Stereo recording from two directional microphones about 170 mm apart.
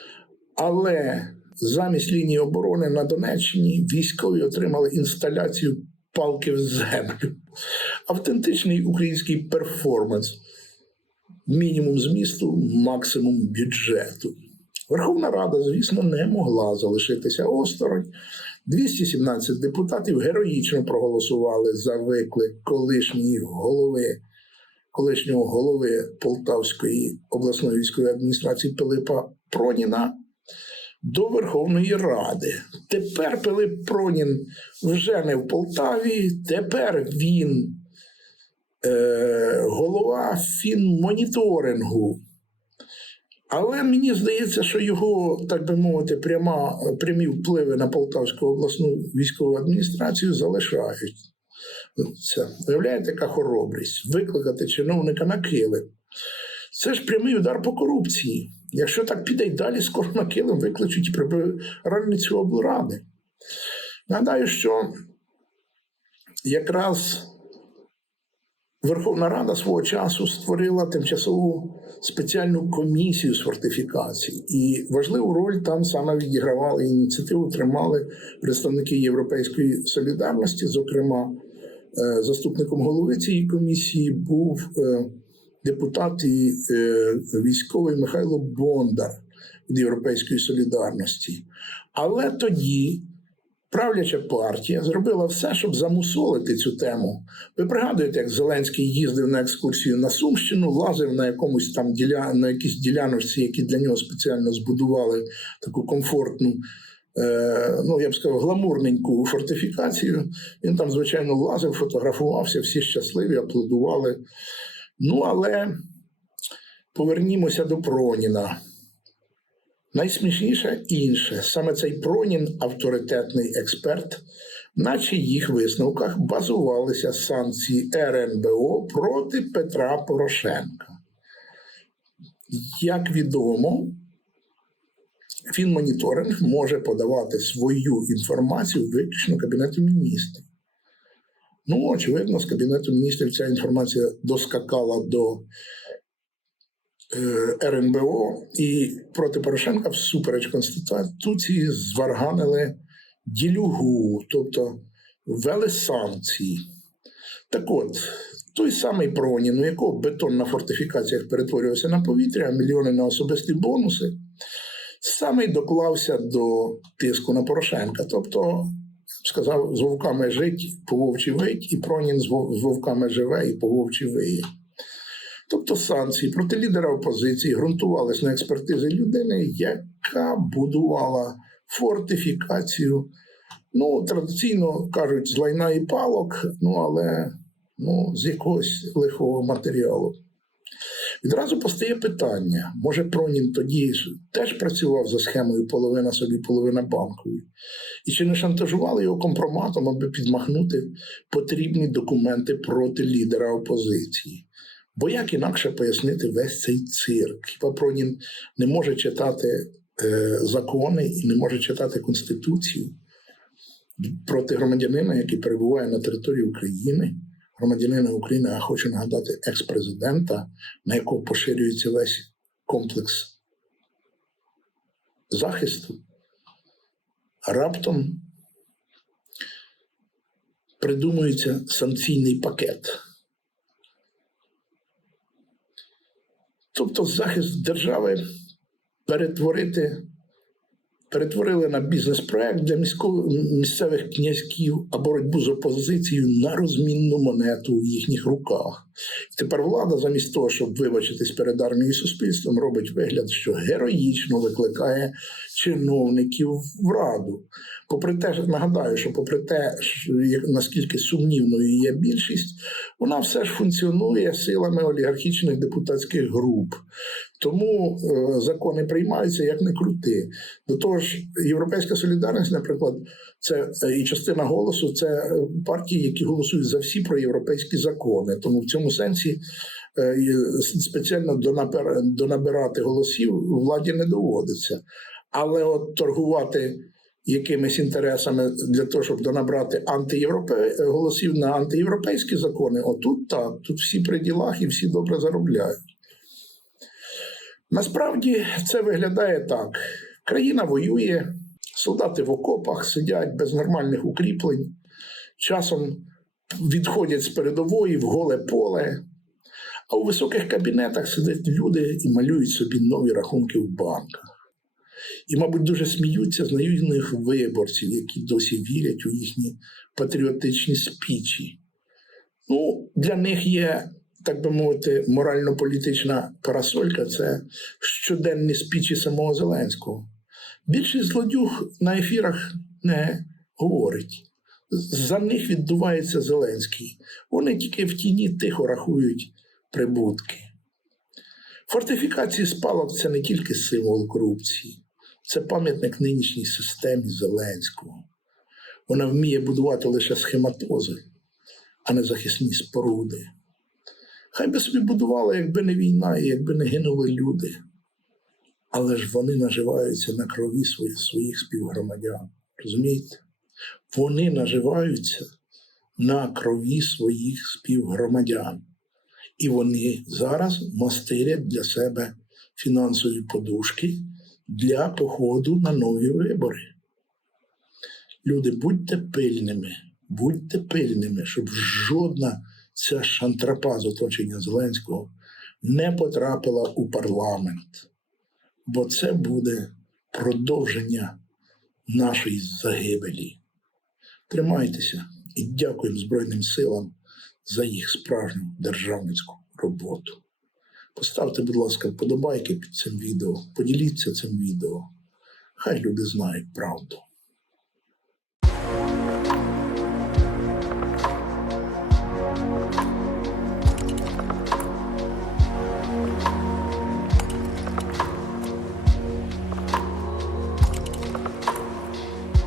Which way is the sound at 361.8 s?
30° left (ahead or behind).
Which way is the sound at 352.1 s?
10° left (ahead or behind).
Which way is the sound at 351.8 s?
10° left (ahead or behind).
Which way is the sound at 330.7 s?
10° left (ahead or behind).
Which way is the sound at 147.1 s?
10° left (ahead or behind).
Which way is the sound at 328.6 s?
10° left (ahead or behind).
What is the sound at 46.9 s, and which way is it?
Speech, 10° left (ahead or behind).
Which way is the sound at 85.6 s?
10° left (ahead or behind).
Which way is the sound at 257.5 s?
10° left (ahead or behind).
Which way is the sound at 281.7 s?
10° left (ahead or behind).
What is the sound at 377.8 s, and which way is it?
Clicking, 10° left (ahead or behind).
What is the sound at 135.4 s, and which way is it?
Speech, 10° left (ahead or behind).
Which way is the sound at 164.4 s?
10° left (ahead or behind).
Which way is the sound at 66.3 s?
10° left (ahead or behind).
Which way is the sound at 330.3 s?
10° left (ahead or behind).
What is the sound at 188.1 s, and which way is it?
Speech, 10° left (ahead or behind).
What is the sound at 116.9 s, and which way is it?
Speech, 10° left (ahead or behind).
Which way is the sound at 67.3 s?
35° left (ahead or behind).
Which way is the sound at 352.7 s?
30° left (ahead or behind).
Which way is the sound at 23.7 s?
10° left (ahead or behind).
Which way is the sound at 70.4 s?
10° left (ahead or behind).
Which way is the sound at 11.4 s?
10° left (ahead or behind).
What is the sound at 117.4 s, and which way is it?
Speech, 10° left (ahead or behind).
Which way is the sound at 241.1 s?
10° left (ahead or behind).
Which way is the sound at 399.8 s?
10° left (ahead or behind).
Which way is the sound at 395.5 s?
10° left (ahead or behind).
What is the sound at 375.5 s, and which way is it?
Speech, 5° left (ahead or behind).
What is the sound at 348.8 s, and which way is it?
Speech, 10° left (ahead or behind).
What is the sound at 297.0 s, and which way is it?
Speech, 10° left (ahead or behind).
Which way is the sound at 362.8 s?
10° left (ahead or behind).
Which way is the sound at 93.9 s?
10° left (ahead or behind).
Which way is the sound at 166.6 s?
10° left (ahead or behind).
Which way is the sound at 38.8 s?
10° left (ahead or behind).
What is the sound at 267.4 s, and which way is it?
Speech, 10° left (ahead or behind).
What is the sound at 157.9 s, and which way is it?
Speech, 10° left (ahead or behind).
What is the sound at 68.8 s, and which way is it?
Speech, 10° left (ahead or behind).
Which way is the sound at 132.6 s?
10° left (ahead or behind).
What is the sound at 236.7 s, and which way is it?
A man's voice, 10° left (ahead or behind).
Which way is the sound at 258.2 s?
10° left (ahead or behind).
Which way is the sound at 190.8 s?
10° left (ahead or behind).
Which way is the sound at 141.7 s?
10° left (ahead or behind).